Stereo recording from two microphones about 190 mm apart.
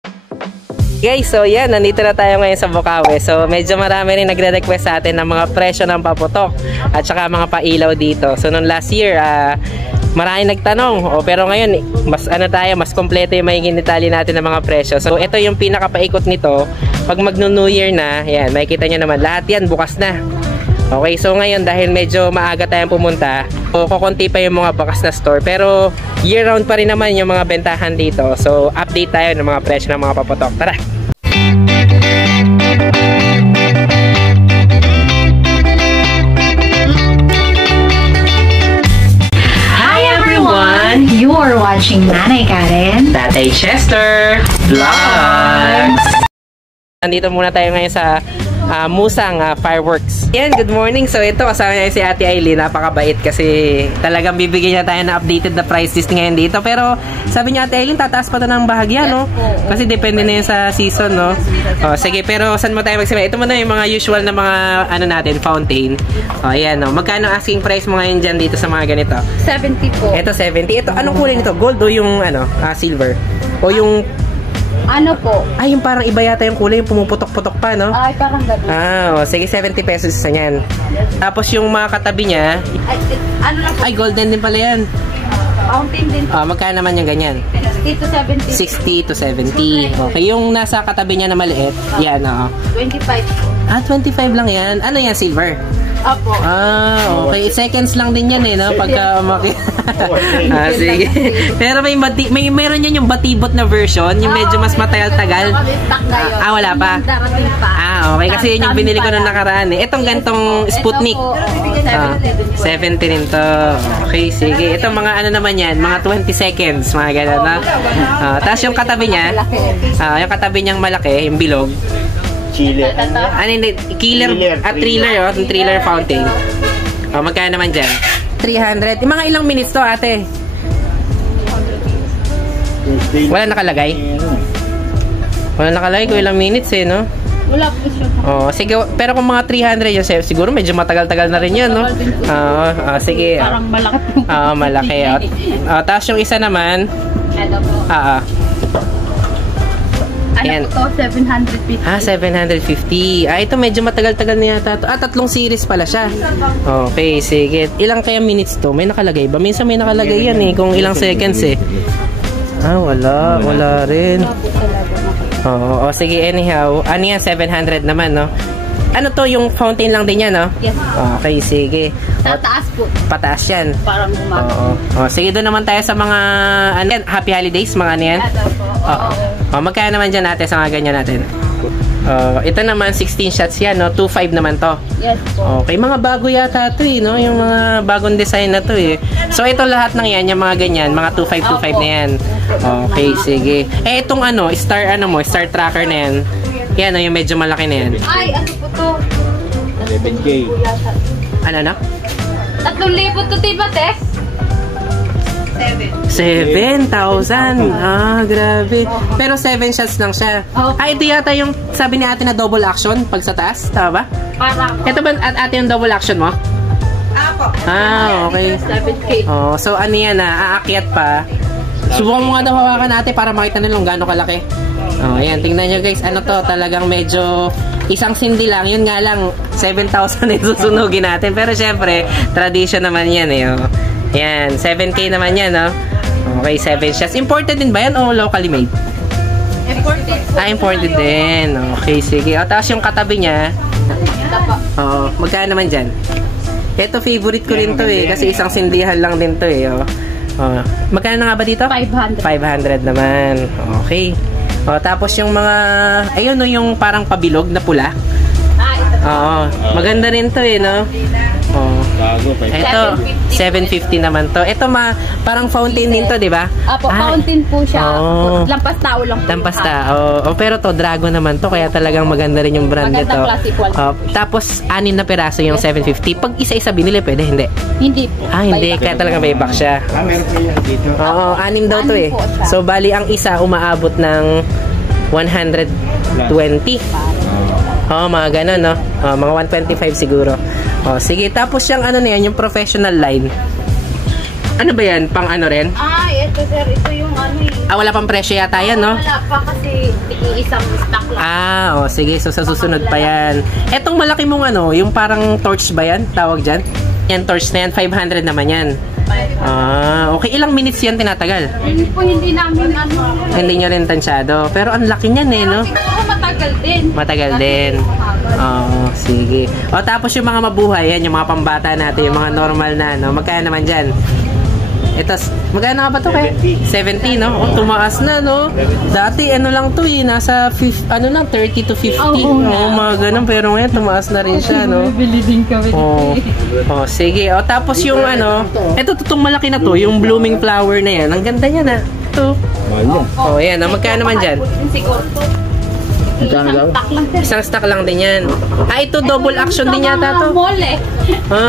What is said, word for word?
Guys, so yan, nandito na tayo ngayon sa Bocaue. So medyo marami rin nagre-request sa atin ng mga presyo ng paputok at saka mga pailaw dito. So nung last year, uh, maraming nagtanong, oh, pero ngayon mas ano tayo, mas kompleto yung magiging detalye natin ng mga presyo. So ito yung pinakapaikot nito. Pag magno-New Year na, yan, makikita nyo naman, lahat yan bukas na. Okay, so ngayon dahil medyo maaga tayong pumunta, o kukunti pa yung mga bukas na store, pero year round pa rin naman yung mga bentahan dito. So update tayo ng mga presyo ng mga paputok. Tara! You are watching Nanay Karen, Tatay Chester Vlogs. Nandito muna tayo ngayon sa uh, Musang uh, Fireworks. Yan, good morning. So ito, kasama niya si Ate Aileen. Napakabait kasi talagang bibigyan niya tayo na updated na price list ngayon dito. Pero sabi niya, Ate Aileen, tataas pa ito ng bahagya, no? Kasi depende na yun sa season, no? O, sige, pero saan mo tayo magsimula? Ito muna yung mga usual na mga, ano natin, fountain. O, ayan, no? Magkano asking price mo ngayon dyan dito sa mga ganito? seventy po. Ito, seventy. Ito, anong kulay nito? Gold o yung, ano, uh, silver? O yung... Ano po? Ay, yung parang iba yata yung kulay, yung pumuputok-putok pa, no? Ay, parang gano'n. Ah, oh, sige, seventy pesos sa yan. Tapos yung mga katabi niya, ay, ano lang po? Ay, golden din pala yan. Fountain din. Ah, magkano naman yung ganyan? sixty to seventy. sixty to seventy. Okay, yung nasa katabi niya na maliit, yan, oo. twenty-five po. Ah, twenty-five lang yan. Ano yan, silver? Apo. Ah, okay. Seconds lang din yan eh, no? Pagka umaki. Ah, sige. Pero may, bati, may meron yan yung batibot na version, yung medyo mas matagal-tagal. Ah, ah, wala pa? Ah, okay. Kasi yun yung binili ko nung nakaraan eh. Itong gantong Sputnik. Ah, seventy rin to. Okay, sige. Itong mga ano naman yan, mga twenty seconds, mga gano'n, no? Ah, tapos yung katabi niya, ah, yung katabi niyang malaki, yung bilog. Killer. Ano hindi? Killer, Killer at thriller, oh. Yung thriller fountain. Oh, magkano naman dyan? three hundred. Yung mga ilang minutes to, ate? Wala nakalagay? Wala nakalagay kung ilang minutes eh, no? Wala po siya. Oh, sige, pero kung mga three hundred yun, siguro medyo matagal-tagal na rin yun, no? Oo, uh, uh, sige. Parang malaki. Oo, uh, malaki. Uh, uh, tapos yung isa naman, ah, ah. Ano po to? seven hundred fifty. Ah, seven hundred fifty. Ah, ito medyo matagal-tagal na yata to. Ah, tatlong series pala siya. Okay, sige. Ilang kaya minutes to? May nakalagay ba? Minsan may nakalagay yan eh, kung ilang seconds eh. Ah, wala. Wala rin. Oo, oh, sige, anyhow. Ano yan? seven hundred naman, no? Ano to? Yung fountain lang din yan, no? Yes. Okay, sige. Pataas po. Pataas yan. Parang umaga. Oo. Oh, sige, doon naman tayo sa mga, ano yan? Happy Holidays, mga ano yan? Oo. Oh, magkano naman dyan natin sa mga ganyan natin? Uh, ito naman, sixteen shots yan, no? two five naman to. Yes po. Okay, mga bago yata ito eh, no? Yung mga bagong design na to eh. So, ito lahat ng yan, yung mga ganyan, mga two five, two five na yan. Okay, sige. Eh, itong ano, star ano mo, star tracker na yan. Yan, no? Yung medyo malaki na yan. Ay, ano po to? eleven K. Ano na? Tatlong libo to, diba, Tek? seven thousand. Ah, grabe. Pero seven shots lang siya. Ah, ito yata yung sabi ni ate na double action pag sa taas. Tama ba? Parang. Ito ba at ate yung double action mo? Apo. Ah, okay. seven K. Oh, so ano yan ah, aakyat pa. Subukan mo nga daw hawakan natin para makita nila kung gaano kalaki. Oh, ayan. Tingnan nyo guys. Ano to? Talagang medyo isang sindi lang. Yun nga lang, seven thousand yung susunugin natin. Pero syempre, tradition naman yan eh. Oh. Yan, seven K naman yan, no? Okay, seven shots. Imported din ba yan o locally made? Imported. Ah, imported din. Okay, sige. O, tapos yung katabi niya. Oo, magkano naman dyan? Ito, favorite ko rin to eh. Kasi isang sindihan lang din to eh. O. O. Magkano na nga ba dito? five hundred. five hundred naman. Okay. O, tapos yung mga, ayun no, yung parang pabilog na pula. Ah, ito. Oo. Maganda rin to eh, no? Oh. Ito, seven fifty naman to. Ito ma, parang fountain din to, di ba? Apo, ah, fountain po siya. Oh. Lampas tao lang po. Lampas tao. Oh, pero to, Dragon naman to. Kaya talagang maganda rin yung brand nito. Oh, tapos, anin na peraso yung seven fifty. Pag isa-isa binili, pwede? Hindi? Hindi po. Ah, hindi. Kaya talagang buyback siya. Ah, meron po yan dito. Oo, anim daw to eh. So, bali ang isa umaabot ng one hundred twenty. Oh, mga ganun, no? Oh, mga one twenty-five siguro. Oh, sige. Tapos yung ano na yan, yung professional line. Ano ba yan? Pang ano rin? Ah, ito sir. Ito yung ano eh. Ah, wala pang presyo yata yan, no? Wala pa kasi isang stock lang. Ah, oh, sige. So, sa susunod pa yan. Etong malaki mong ano, yung parang torch ba yan? Tawag dyan? Yan, torch na yan. five hundred naman yan. Ah, okay. Ilang minutes yan tinatagal? Hindi po, hindi namin ano. Hindi nyo rin tansyado. Pero ang laki niyan eh, no? Matagal din. Matagal din. Oo, sige. O, tapos yung mga mabuhay, yan, yung mga pambata natin, yung mga normal na, no? Magkano naman dyan? Ito, magkano nga ba ito kaya? seventy, no? O, tumaas na, no? Dati, ano lang ito eh, nasa, ano lang, thirty to fifty. Oo, oh, mga ganun. Pero ngayon, tumaas na rin siya, no? Bili din kami. Oo. Oh, sige. O, tapos yung, ano, ito, itong malaki na to, yung blooming flower na yan. Ang ganda niya na. Ito. Oh, yan. O, magkano naman dyan? Siguro to. Isang stock lang. Isang stock lang din yan. Ah, ito double action din yata to. Mall eh. Ah,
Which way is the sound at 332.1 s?
15° left (ahead or behind).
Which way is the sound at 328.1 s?
20° left (ahead or behind).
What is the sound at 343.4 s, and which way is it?
Speech, centre (ahead or behind).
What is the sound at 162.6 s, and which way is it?
Speech, 15° right (ahead or behind).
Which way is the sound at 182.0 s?
Centre (ahead or behind).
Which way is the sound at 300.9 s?
5° left (ahead or behind).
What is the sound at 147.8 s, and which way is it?
Speech, 5° right (ahead or behind).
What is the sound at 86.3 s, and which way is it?
Speech, 20° right (ahead or behind).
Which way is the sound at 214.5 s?
Centre (ahead or behind).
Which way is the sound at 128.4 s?
15° right (ahead or behind).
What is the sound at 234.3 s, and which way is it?
Speech, centre (ahead or behind).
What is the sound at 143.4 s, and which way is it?
Speech, 40° left (ahead or behind).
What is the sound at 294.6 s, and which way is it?
A woman's voice, 5° left (ahead or behind).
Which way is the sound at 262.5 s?
Centre (ahead or behind).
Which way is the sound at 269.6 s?
5° left (ahead or behind).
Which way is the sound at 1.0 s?
Centre (ahead or behind).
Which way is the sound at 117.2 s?
Centre (ahead or behind).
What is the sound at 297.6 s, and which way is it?
A woman's voice, centre (ahead or behind).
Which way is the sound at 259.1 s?
Centre (ahead or behind).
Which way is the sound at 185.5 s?
15° left (ahead or behind).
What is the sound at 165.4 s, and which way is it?
Speech, 10° right (ahead or behind).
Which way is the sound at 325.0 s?
15° left (ahead or behind).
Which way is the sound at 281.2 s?
15° left (ahead or behind).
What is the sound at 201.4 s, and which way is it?
Speech, 15° right (ahead or behind).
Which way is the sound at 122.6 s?
30° left (ahead or behind).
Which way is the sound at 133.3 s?
Centre (ahead or behind).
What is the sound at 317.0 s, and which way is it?
Speech, centre (ahead or behind).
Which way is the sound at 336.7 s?
Centre (ahead or behind).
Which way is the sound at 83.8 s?
20° right (ahead or behind).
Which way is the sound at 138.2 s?
5° left (ahead or behind).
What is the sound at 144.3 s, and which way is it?
Speech, centre (ahead or behind).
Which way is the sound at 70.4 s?
10° left (ahead or behind).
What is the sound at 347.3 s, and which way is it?
Speech, centre (ahead or behind).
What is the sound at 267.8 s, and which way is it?
Speech, 10° left (ahead or behind).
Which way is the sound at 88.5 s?
15° right (ahead or behind).